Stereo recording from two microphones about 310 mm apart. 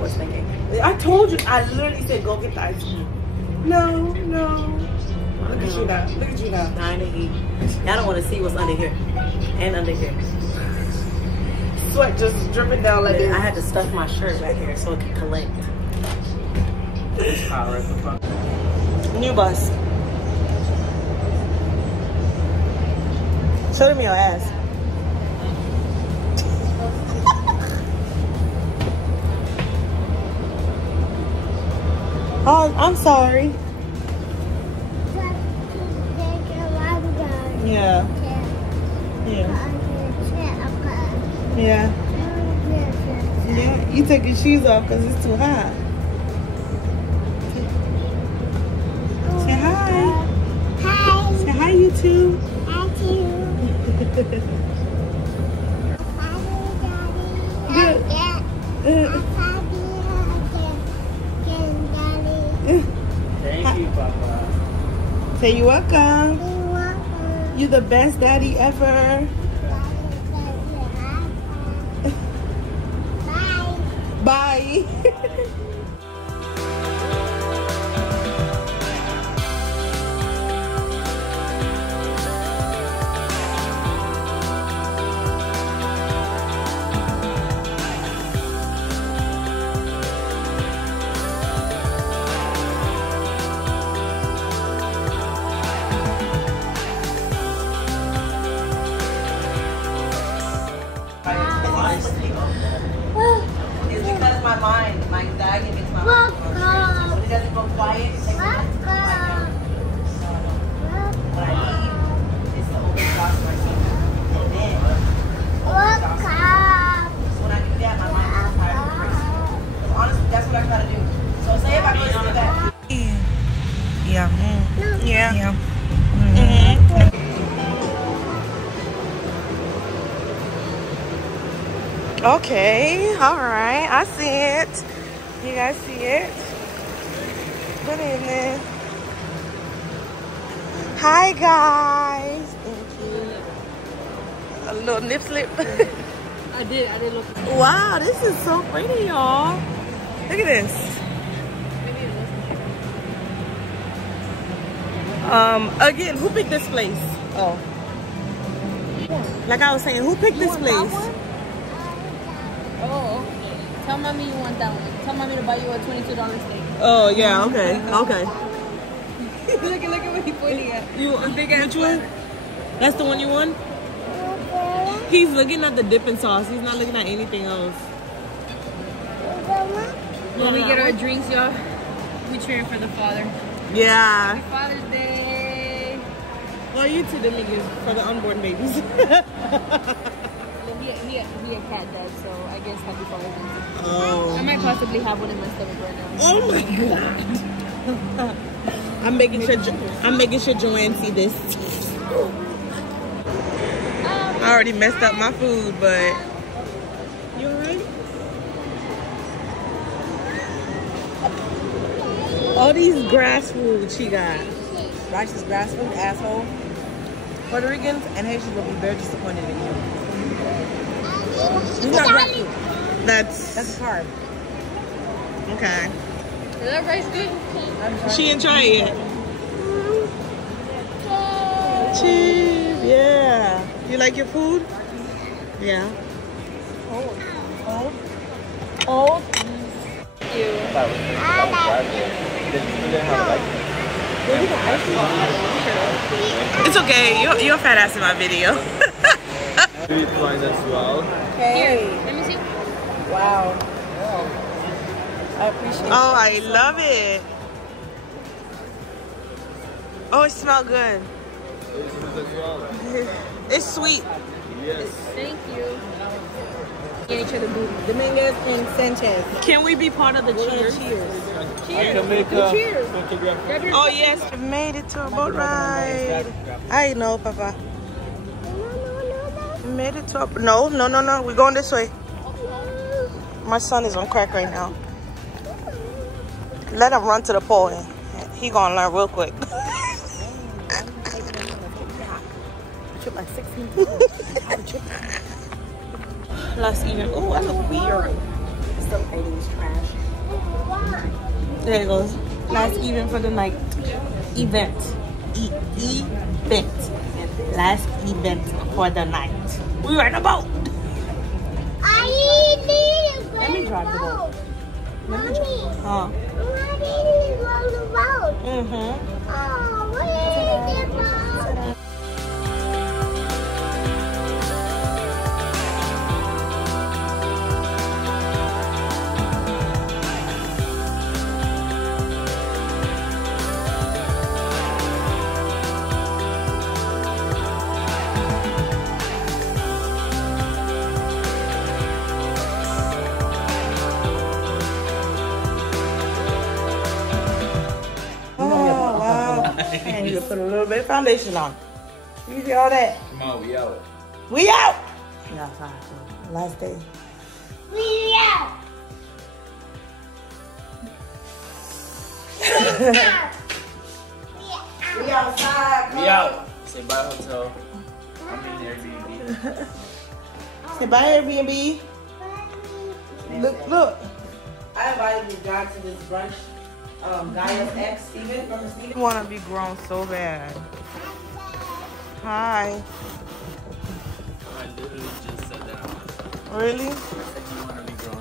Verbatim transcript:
I was thinking. I told you, I literally said go get the ice cream. No, no. Look mm-hmm. at you now. Look at you now. Nine to eat. Y'all don't want to see what's under here and under here. Sweat just dripping down like this. I had to stuff my shirt back here so it could collect. New bus. Show them your ass. Oh, I'm sorry. Yeah. Yeah. Yeah. Yeah. You take your shoes off because it's too hot. Say hi. Hi. Say hi, you two. Hi, too. Thank you, Papa. Say you're welcome. You're welcome. You're the best daddy ever. Bye. Bye. My mind, my anxiety makes my mind go straight. When it doesn't go quiet, it takes me back to my young. What I need is to overcross myself. And then overcross myself. So when I do that, my mind is tired of racing. Because honestly, that's what I try to do. So say if I go to that. Yeah. Mm. Yeah. Yeah. Mm-hmm. Okay, all right, I see it. You guys see it? Good evening. Hi, guys. Thank you. A little nip slip. I did, I did look. Wow, this is so pretty, y'all. Look at this. Um, again, who picked this place? Oh. Like I was saying, who picked you this place? Oh, okay. Tell mommy you want that one. Tell mommy to buy you a twenty-two dollar steak. Oh, yeah, okay, okay. look, at, look at what he's pointing at. You, a big ass Which one? one? That's the one you want? He's looking at the dipping sauce. He's not looking at anything else. When we get our drinks, y'all, we cheering for the father. Yeah. Happy Father's Day. Well, you two didn't give for the unborn babies. He, he, he a cat dad, so I guess happy Father's Day. Oh. I might possibly have one in my stomach right now. Oh my god! I'm making sure. Jo I'm making sure Joanne see this. I already messed up my food, but You alright? All these grass food she got. Rice is grass food, asshole. Puerto Ricans and Haitians will be very disappointed in you. It's not grass food. That's that's carb. Okay. Is that rice good? She didn't try it yet. Cheese, yeah. You like your food? Yeah. Old. Old? Old? Thank you. It's okay. You're, you're a fat ass in my video. Sweet wine as well. Okay. Here, let me see. Wow. I appreciate it. Oh, I love it. Oh, it smells good. It's sweet. Yes. Thank you. Each other Dominguez and Sanchez. Can we be part of the cheers? Cheers. Cheers. I can make a cheers. Photograph. Oh yes, we made it to a boat ride. I know, Papa. We made it to a no, no, no, no. We're going this way. My son is on crack right now. Let him run to the pole. And he gonna learn real quick. Last even. Oh, I look weird. Still fighting is trash. There it goes. Last even for the night. Event. E event. Last event for the night. We were in a boat. I need to go Let me drive the boat. Let me drive. Huh? I need to go on the boat. Mm-hmm. Oh, what is it, Mom? And you put a little bit of foundation on. You see all that? Come on, we out. We out! We outside, so last day. We out! We outside. We out. Say bye, hotel. I'm in Airbnb. Say bye, Airbnb. Bye. Look, look. I invited you guys to this brunch. Um, Gaia's ex, Steven. Remember Steven? I want to be grown so bad. Hi. I literally just said that. Really? I said you want to be grown.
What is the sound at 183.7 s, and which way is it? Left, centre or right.
Speech, centre.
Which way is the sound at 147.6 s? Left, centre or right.
Centre.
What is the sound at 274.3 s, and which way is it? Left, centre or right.
Speech, centre.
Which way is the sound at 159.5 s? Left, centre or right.
Centre.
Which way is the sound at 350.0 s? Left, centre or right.
Centre.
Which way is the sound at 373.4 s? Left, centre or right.
Centre.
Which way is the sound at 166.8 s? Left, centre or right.
Centre.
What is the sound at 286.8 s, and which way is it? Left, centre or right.
Speech, centre.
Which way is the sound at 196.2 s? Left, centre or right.
Centre.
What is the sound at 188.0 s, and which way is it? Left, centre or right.
Speech, left.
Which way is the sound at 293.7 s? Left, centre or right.
Centre.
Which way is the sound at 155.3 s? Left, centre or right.
Centre.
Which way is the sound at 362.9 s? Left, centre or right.
Centre.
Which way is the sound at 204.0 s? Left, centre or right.
Centre.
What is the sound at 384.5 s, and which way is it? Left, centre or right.
Music, centre.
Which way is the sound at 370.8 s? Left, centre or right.
Centre.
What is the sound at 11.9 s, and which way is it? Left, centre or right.
Speech, centre.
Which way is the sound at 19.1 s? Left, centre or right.
Centre.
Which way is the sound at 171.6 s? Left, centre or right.
Left.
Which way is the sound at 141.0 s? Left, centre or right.
Centre.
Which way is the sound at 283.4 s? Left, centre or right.
Centre.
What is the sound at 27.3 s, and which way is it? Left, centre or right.
Dog, centre.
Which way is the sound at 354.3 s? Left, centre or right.
Centre.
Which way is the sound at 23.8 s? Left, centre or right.
Centre.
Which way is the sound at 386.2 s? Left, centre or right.
Centre.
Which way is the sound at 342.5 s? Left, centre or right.
Centre.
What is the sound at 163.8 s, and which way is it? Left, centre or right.
Speech, centre.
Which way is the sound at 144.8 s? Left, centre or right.
Centre.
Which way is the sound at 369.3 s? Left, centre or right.
Centre.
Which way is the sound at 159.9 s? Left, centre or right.
Centre.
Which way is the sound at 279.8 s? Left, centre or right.
Centre.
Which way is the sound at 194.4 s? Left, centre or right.
Right.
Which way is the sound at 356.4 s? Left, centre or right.
Centre.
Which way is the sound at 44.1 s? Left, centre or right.
Left.